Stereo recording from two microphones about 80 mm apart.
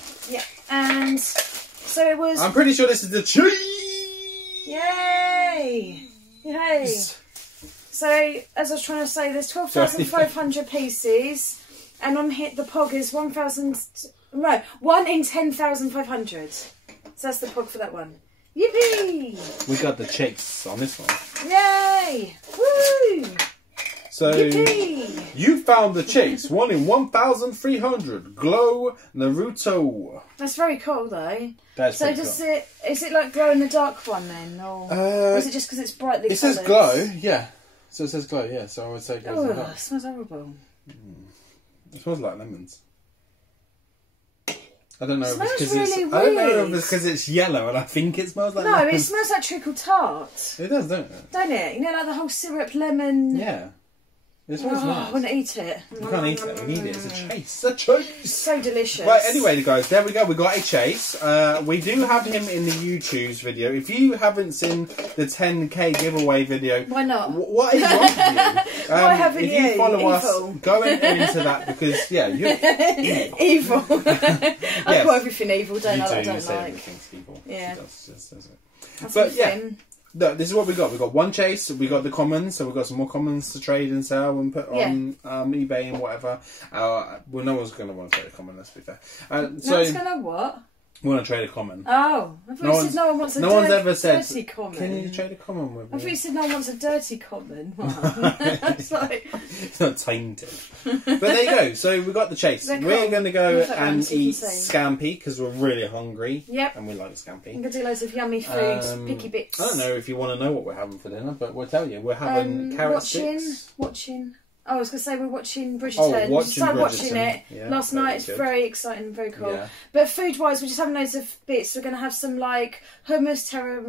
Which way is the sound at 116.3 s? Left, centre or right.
Left.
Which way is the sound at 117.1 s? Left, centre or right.
Centre.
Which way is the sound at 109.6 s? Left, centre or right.
Left.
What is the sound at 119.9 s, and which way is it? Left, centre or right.
Speech, centre.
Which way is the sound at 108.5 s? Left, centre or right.
Left.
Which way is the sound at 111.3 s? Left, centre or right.
Left.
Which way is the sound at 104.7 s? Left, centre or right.
Left.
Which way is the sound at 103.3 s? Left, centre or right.
Left.